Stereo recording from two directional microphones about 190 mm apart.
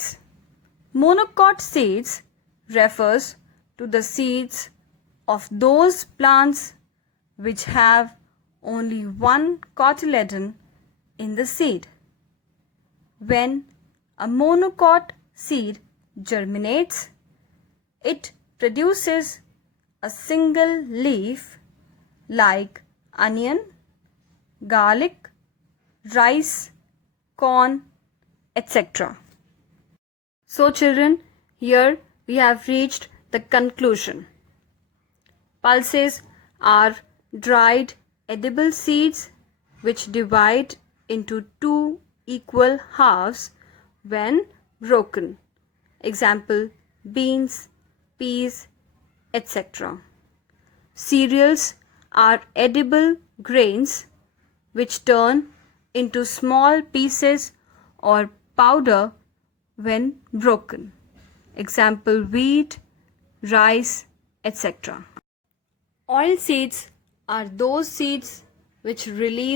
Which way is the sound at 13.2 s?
25° left (ahead or behind).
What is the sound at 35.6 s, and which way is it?
A woman's voice, 25° left (ahead or behind).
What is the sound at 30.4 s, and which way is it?
Speech, 30° left (ahead or behind).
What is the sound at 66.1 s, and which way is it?
A woman's voice, 35° left (ahead or behind).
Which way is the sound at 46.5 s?
30° left (ahead or behind).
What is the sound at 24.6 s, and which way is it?
Speech, 25° left (ahead or behind).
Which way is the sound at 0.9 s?
30° left (ahead or behind).